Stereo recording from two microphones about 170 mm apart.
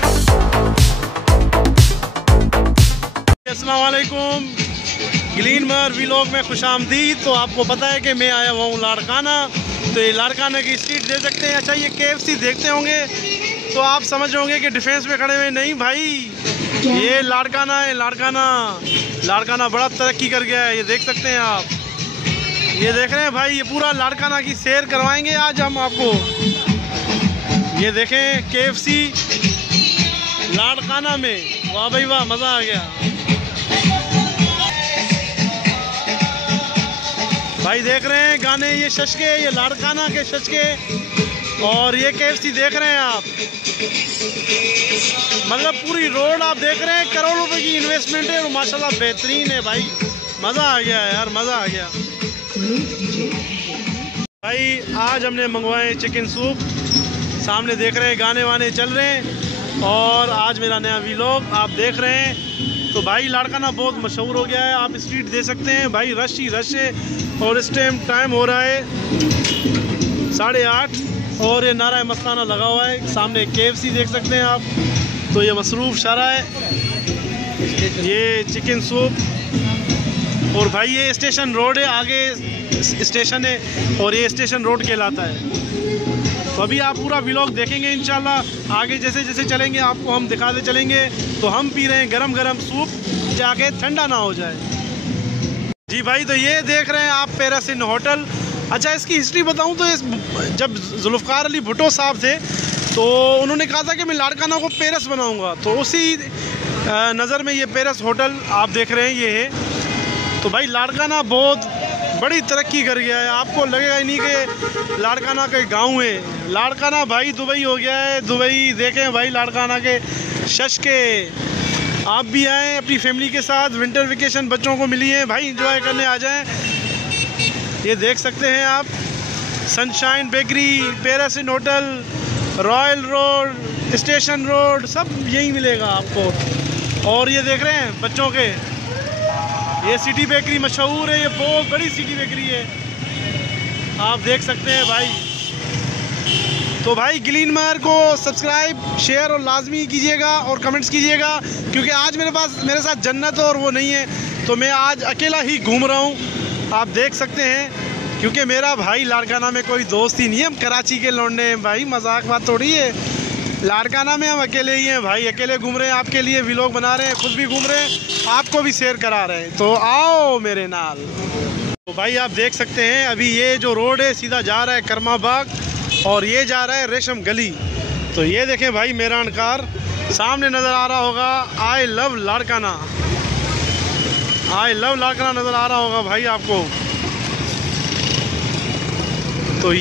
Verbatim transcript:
अस्सलाम वालेकुम, ग्लीनमर व्लॉग में खुशामदीद। तो आपको पता है कि मैं आया हुआ हूँ लाड़काना। तो ये लाड़काना की स्ट्रीट देख सकते हैं। अच्छा, ये केएफसी देखते होंगे तो आप समझ होंगे कि डिफेंस में खड़े हुए। नहीं भाई, ये लाड़काना है। लाड़काना लाड़काना बड़ा तरक्की कर गया है, ये देख सकते हैं आप। ये देख रहे हैं भाई, ये पूरा लाड़काना की सैर करवाएंगे आज हम आपको। ये देखें केएफसी लाड़काना में। वाह भाई वाह, मज़ा आ गया भाई। देख रहे हैं गाने, ये शशके, ये लाड़काना के शशके, और ये केएफसी देख रहे हैं आप। मतलब पूरी रोड आप देख रहे हैं, करोड़ों रुपए की इन्वेस्टमेंट है और माशाल्लाह बेहतरीन है भाई। मज़ा आ गया यार, मज़ा आ गया भाई। आज हमने मंगवाए चिकन सूप। सामने देख रहे हैं गाने वाने चल रहे हैं, और आज मेरा नया व्लॉग आप देख रहे हैं। तो भाई लाड़काना बहुत मशहूर हो गया है, आप स्ट्रीट दे सकते हैं भाई। रश ही रश है, और इस टाइम टाइम हो रहा है साढ़े आठ, और ये नारा मस्ताना लगा हुआ है। सामने केएफसी देख सकते हैं आप। तो ये मसरूफ़ शारा है, ये चिकन सूप। और भाई ये स्टेशन रोड है, आगे स्टेशन है, और ये स्टेशन रोड कहलाता है। तो अभी आप पूरा व्लॉग देखेंगे इंशाल्लाह। आगे जैसे जैसे चलेंगे आपको हम दिखाते चलेंगे। तो हम पी रहे हैं गरम गरम सूप, जाके ठंडा ना हो जाए जी भाई। तो ये देख रहे हैं आप पैरासिन होटल। अच्छा, इसकी हिस्ट्री बताऊं तो इस जब जुल्फ़िकार अली भुट्टो साहब थे तो उन्होंने कहा था कि मैं लाड़काना को पेरिस बनाऊंगा। तो उसी नज़र में ये पेरिस होटल आप देख रहे हैं, ये है। तो भाई लाड़काना बहुत बड़ी तरक्की कर गया है। आपको लगेगा ही नहीं कि लाड़काना के गांव है। लाड़काना भाई दुबई हो गया है। दुबई देखें भाई, लाड़काना के शशके। आप भी आएँ अपनी फैमिली के साथ, विंटर वेकेशन बच्चों को मिली है भाई, एंजॉय करने आ जाएं। ये देख सकते हैं आप, sunshine bakery, पैरासिन hotel, royal road, station road, सब यही मिलेगा आपको। और ये देख रहे हैं बच्चों के, ये सिटी बेकरी मशहूर है, ये बहुत बड़ी सिटी बेकरी है, आप देख सकते हैं भाई। तो भाई ग्लीनमर को सब्सक्राइब, शेयर और लाजमी कीजिएगा और कमेंट्स कीजिएगा, क्योंकि आज मेरे पास मेरे साथ जन्नत और वो नहीं है। तो मैं आज अकेला ही घूम रहा हूँ, आप देख सकते हैं, क्योंकि मेरा भाई लाड़काना में कोई दोस्त ही नहीं है। हम कराची के लौंडे हैं भाई, मजाक बात थोड़ी है। लाड़काना में हम अकेले ही हैं भाई, अकेले घूम रहे हैं, आपके लिए व्लॉग बना रहे हैं, खुद भी घूम रहे हैं, आपको भी शेयर करा रहे हैं। तो आओ मेरे नाल। तो भाई आप देख सकते हैं, अभी ये जो रोड है सीधा जा रहा है करमा बाग, और ये जा रहा है रेशम गली। तो ये देखें भाई मेरान कार, सामने नज़र आ रहा होगा I love Larkana, I love Larkana नज़र आ रहा होगा भाई आपको।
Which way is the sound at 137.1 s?
5° left (ahead or behind).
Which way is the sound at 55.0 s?
15° left (ahead or behind).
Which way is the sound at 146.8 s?
10° left (ahead or behind).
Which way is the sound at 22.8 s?
10° right (ahead or behind).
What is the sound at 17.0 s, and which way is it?
Speech, centre (ahead or behind).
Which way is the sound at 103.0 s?
10° left (ahead or behind).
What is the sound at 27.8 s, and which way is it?
Speech, centre (ahead or behind).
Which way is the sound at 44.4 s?
75° right (ahead or behind).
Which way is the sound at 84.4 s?
15° left (ahead or behind).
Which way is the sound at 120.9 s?
15° left (ahead or behind).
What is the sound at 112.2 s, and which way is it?
Speech, centre (ahead or behind).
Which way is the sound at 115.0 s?
15° left (ahead or behind).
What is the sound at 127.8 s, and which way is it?
Speech, 15° left (ahead or behind).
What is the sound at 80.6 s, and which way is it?
Speech, 15° right (ahead or behind).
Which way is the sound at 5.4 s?
5° left (ahead or behind).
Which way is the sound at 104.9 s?
15° left (ahead or behind).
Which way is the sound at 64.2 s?
25° left (ahead or behind).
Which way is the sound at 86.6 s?
10° left (ahead or behind).